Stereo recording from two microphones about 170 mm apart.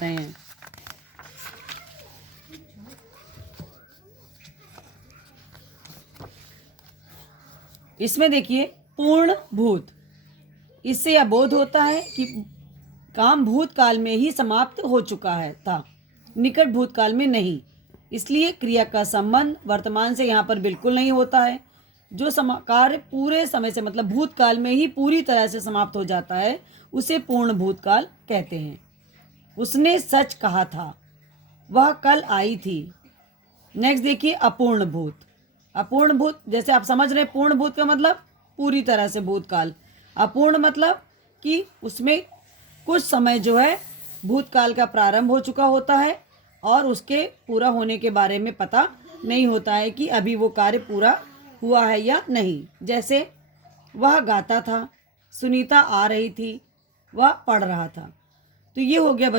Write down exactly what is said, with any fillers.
हैं। इसमें देखिए पूर्ण भूत, इससे यह बोध होता है कि काम भूतकाल में ही समाप्त हो चुका है था, निकट भूतकाल में नहीं। इसलिए क्रिया का संबंध वर्तमान से यहाँ पर बिल्कुल नहीं होता है। जो समा कार्य पूरे समय से मतलब भूतकाल में ही पूरी तरह से समाप्त हो जाता है उसे पूर्ण भूतकाल कहते हैं। उसने सच कहा था, वह कल आई थी। नेक्स्ट देखिए अपूर्ण भूत। अपूर्ण भूत जैसे आप समझ रहे हैं, पूर्ण भूत का मतलब पूरी तरह से भूतकाल, अपूर्ण मतलब कि उसमें कुछ समय जो है भूतकाल का प्रारंभ हो चुका होता है और उसके पूरा होने के बारे में पता नहीं होता है कि अभी वो कार्य पूरा हुआ है या नहीं। जैसे वह गाता था, सुनीता आ रही थी, वह पढ़ रहा था। तो ये हो गया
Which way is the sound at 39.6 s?
45° right (ahead or behind).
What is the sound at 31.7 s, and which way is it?
Speech, 40° right (ahead or behind).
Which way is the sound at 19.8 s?
40° right (ahead or behind).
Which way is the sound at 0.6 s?
10° right (ahead or behind).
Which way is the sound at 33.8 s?
45° right (ahead or behind).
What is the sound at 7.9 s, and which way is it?
Speech, 40° right (ahead or behind).